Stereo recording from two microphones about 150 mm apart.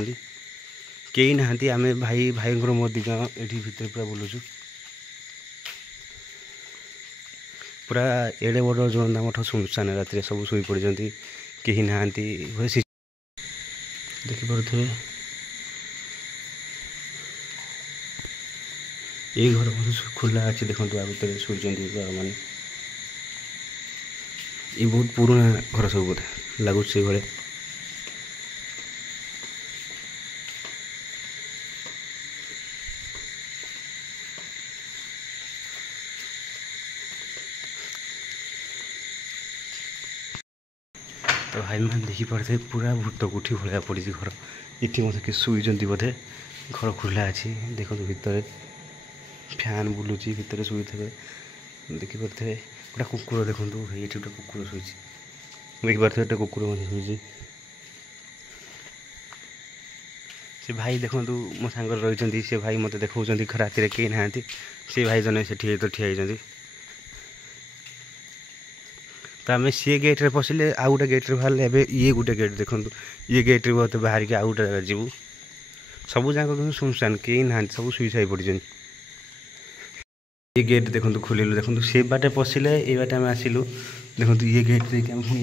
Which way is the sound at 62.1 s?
15° right (ahead or behind).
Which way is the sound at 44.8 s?
60° right (ahead or behind).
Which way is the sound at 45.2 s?
35° right (ahead or behind).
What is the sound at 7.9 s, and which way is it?
Speech, 10° right (ahead or behind).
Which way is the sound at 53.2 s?
20° left (ahead or behind).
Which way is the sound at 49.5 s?
50° right (ahead or behind).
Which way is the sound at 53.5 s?
5° left (ahead or behind).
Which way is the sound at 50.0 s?
35° right (ahead or behind).